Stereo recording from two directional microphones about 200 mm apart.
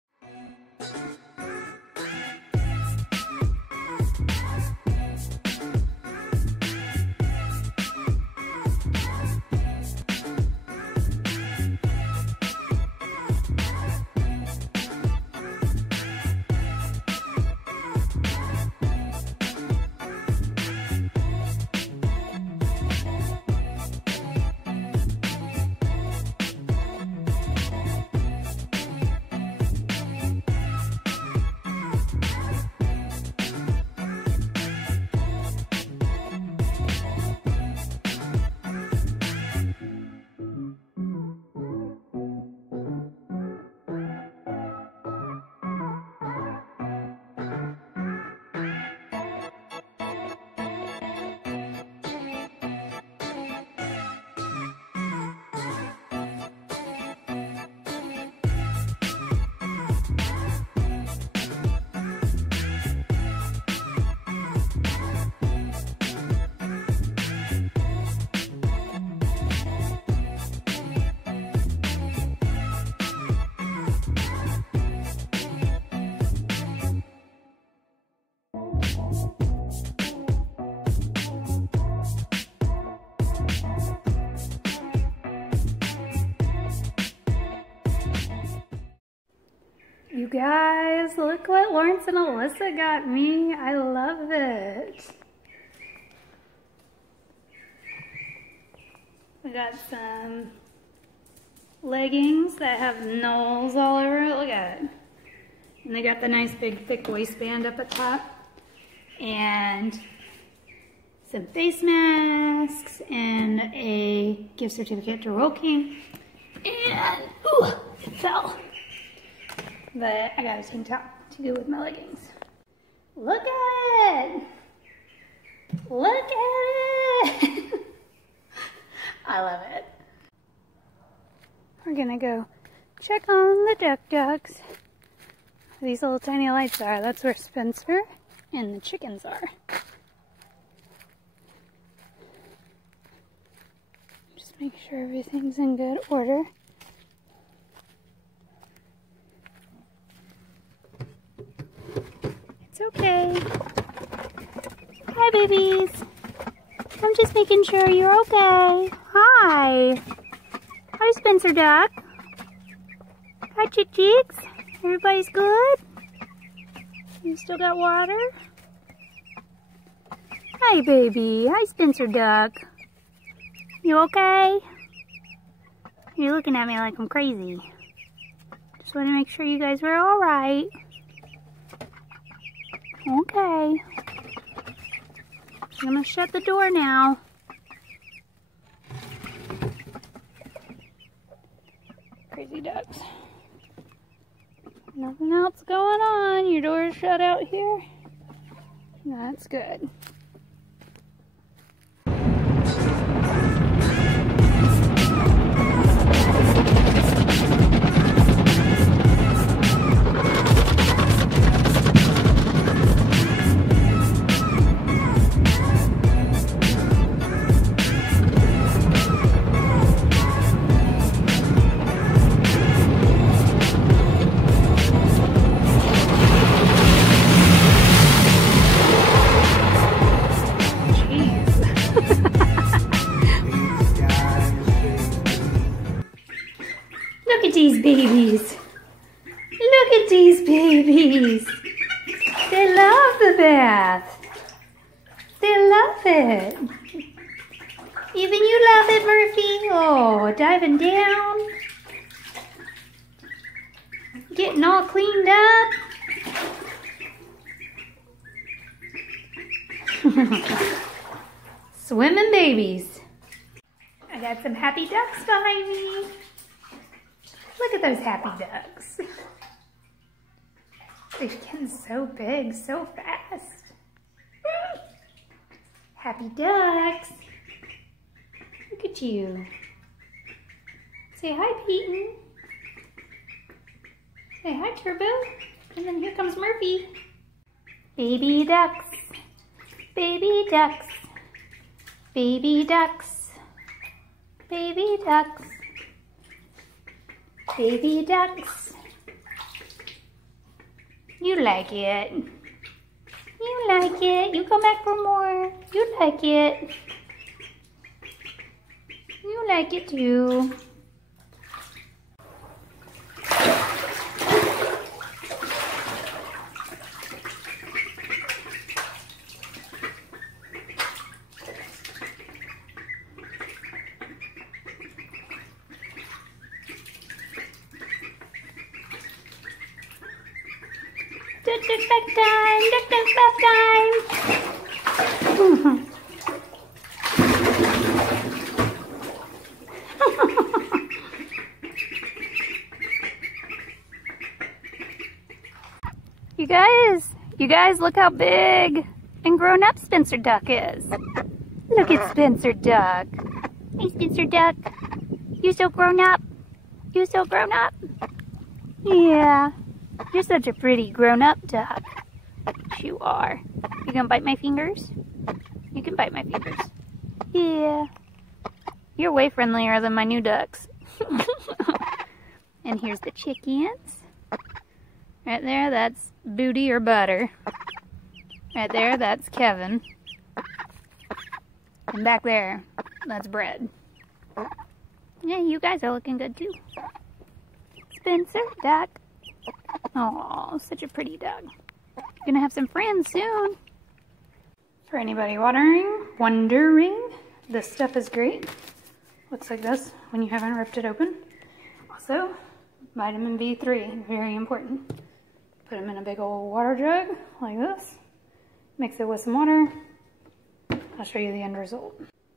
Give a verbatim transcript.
You guys, look what Lawrence and Alyssa got me. I love it. We got some leggings that have knolls all over it. Look at it. And they got the nice big thick waistband up at top. And some face masks and a gift certificate to Roll King. And, ooh, it fell. But I got a tank top to go with my leggings. Look at it! Look at it! I love it. We're gonna go check on the duck ducks. These little tiny lights are. That's where Spencer and the chickens are. Just make sure everything's in good order. Okay. Hi, babies. I'm just making sure you're okay. Hi. Hi, Spencer Duck. Hi, Chick Chicks. Everybody's good? You still got water? Hi, baby. Hi, Spencer Duck. You okay? You're looking at me like I'm crazy. Just want to make sure you guys were all right. Okay. I'm gonna shut the door now. Crazy ducks. Nothing else going on. Your door's shut out here. That's good. Look at these babies. Look at these babies. They love the bath. They love it. Even you love it, Murphy? Oh, diving down. Getting all cleaned up. Swimming babies. I got some happy ducks behind me. Look at those happy ducks. They're getting so big so fast. Happy ducks. Look at you. Say hi, Peyton. Say hi, Turbo. And then here comes Murphy. Baby ducks. Baby ducks. Baby ducks. Baby ducks. Baby ducks. You like it. You like it. You come back for more. You like it. You like it too. Duck, duck, duck time, duck, duck, duck time. You guys, you guys look how big and grown up Spencer Duck is. Look at Spencer Duck. Hey Spencer Duck, you so grown up. You so grown up. Yeah. You're such a pretty grown-up duck. You are. You gonna bite my fingers? You can bite my fingers. Yeah. You're way friendlier than my new ducks. And here's the chickens. Right there, that's Booty or Butter. Right there, that's Kevin. And back there, that's Bread. Yeah, you guys are looking good too. Spencer Duck. Oh, such a pretty duck. Gonna have some friends soon. For anybody wondering, wondering, this stuff is great. Looks like this when you haven't ripped it open. Also, vitamin B three, very important. Put them in a big old water jug like this. Mix it with some water. I'll show you the end result.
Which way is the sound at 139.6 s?
50° right (ahead or behind).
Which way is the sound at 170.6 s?
15° left (ahead or behind).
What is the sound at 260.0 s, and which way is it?
Bathtub, centre (ahead or behind).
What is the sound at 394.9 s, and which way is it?
A woman's voice, 10° left (ahead or behind).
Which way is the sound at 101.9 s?
30° left (ahead or behind).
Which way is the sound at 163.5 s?
10° left (ahead or behind).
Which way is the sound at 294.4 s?
5° left (ahead or behind).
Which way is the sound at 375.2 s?
5° left (ahead or behind).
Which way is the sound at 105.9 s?
35° left (ahead or behind).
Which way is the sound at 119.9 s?
25° left (ahead or behind).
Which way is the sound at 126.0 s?
20° left (ahead or behind).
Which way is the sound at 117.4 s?
25° left (ahead or behind).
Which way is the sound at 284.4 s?
35° left (ahead or behind).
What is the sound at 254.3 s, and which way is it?
A child's voice, centre (ahead or behind).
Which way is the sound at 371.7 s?
Centre (ahead or behind).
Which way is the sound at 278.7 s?
35° left (ahead or behind).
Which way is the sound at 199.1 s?
15° left (ahead or behind).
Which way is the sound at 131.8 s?
15° left (ahead or behind).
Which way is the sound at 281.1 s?
40° left (ahead or behind).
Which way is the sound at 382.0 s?
10° left (ahead or behind).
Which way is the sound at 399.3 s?
Centre (ahead or behind).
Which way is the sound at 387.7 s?
10° right (ahead or behind).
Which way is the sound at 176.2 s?
10° left (ahead or behind).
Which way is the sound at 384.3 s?
10° right (ahead or behind).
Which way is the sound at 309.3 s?
Centre (ahead or behind).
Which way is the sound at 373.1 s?
5° left (ahead or behind).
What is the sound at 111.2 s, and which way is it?
Speech, 30° left (ahead or behind).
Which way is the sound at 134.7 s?
50° right (ahead or behind).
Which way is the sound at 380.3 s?
5° right (ahead or behind).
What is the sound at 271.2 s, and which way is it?
A woman's voice, 15° left (ahead or behind).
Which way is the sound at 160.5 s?
15° left (ahead or behind).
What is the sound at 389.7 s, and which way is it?
Speech, 10° left (ahead or behind).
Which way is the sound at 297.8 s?
10° left (ahead or behind).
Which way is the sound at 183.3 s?
10° left (ahead or behind).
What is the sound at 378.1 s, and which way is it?
Speech, centre (ahead or behind).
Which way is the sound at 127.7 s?
15° left (ahead or behind).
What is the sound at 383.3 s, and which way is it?
Speech, 10° left (ahead or behind).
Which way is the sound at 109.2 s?
40° left (ahead or behind).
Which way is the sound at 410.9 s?
10° left (ahead or behind).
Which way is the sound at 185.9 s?
15° left (ahead or behind).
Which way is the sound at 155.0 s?
25° left (ahead or behind).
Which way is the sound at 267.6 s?
15° left (ahead or behind).